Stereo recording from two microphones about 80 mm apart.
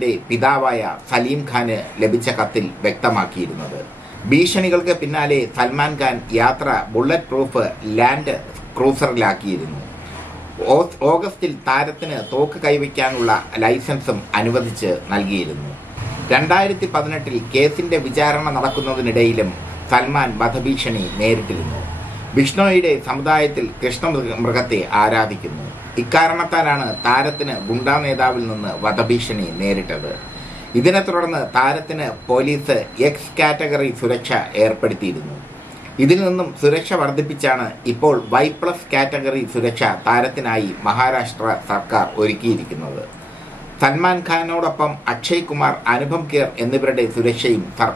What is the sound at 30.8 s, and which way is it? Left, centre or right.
Speech, centre.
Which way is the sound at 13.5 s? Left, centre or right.
Centre.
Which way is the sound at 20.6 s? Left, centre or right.
Centre.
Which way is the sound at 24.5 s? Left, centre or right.
Centre.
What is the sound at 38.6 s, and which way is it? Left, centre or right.
Speech, centre.